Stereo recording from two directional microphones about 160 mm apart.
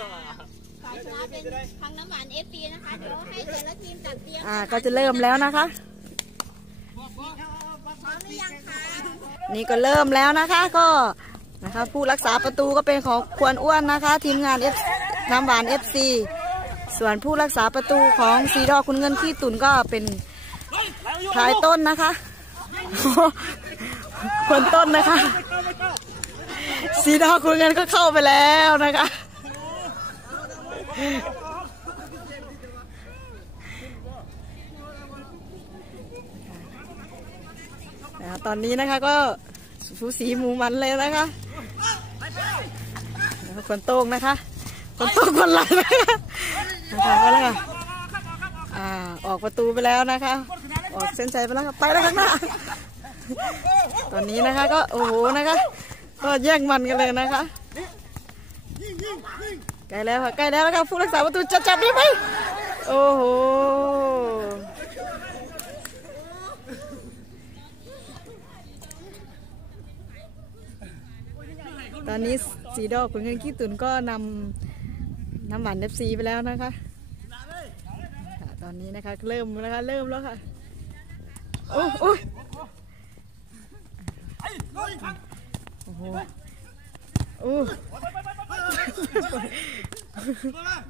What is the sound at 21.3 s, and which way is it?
Speech, 5° right (ahead or behind).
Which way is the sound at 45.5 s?
5° right (ahead or behind).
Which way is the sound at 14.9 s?
15° left (ahead or behind).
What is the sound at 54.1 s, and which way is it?
Speech, 5° right (ahead or behind).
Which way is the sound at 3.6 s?
80° left.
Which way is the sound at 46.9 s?
15° left (ahead or behind).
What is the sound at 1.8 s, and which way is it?
A woman's voice, 40° left (ahead or behind).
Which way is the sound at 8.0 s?
80° left.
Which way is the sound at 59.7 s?
5° right (ahead or behind).